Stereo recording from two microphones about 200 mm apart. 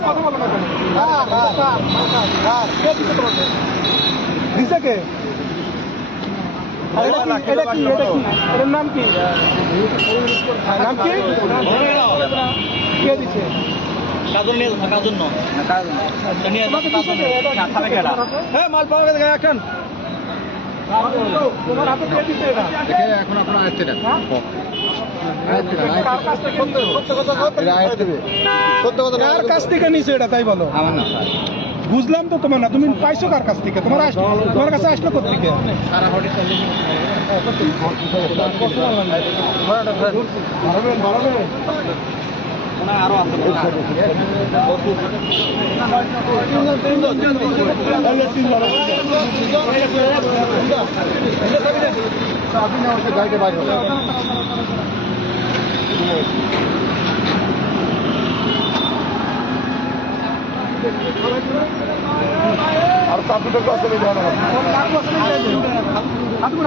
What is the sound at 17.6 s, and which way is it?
Speech, 10° left (ahead or behind).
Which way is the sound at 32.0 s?
55° right (ahead or behind).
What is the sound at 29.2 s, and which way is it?
Speech, 60° right (ahead or behind).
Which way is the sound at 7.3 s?
10° right (ahead or behind).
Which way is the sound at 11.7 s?
40° left (ahead or behind).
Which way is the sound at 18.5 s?
45° left (ahead or behind).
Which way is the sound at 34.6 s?
50° right (ahead or behind).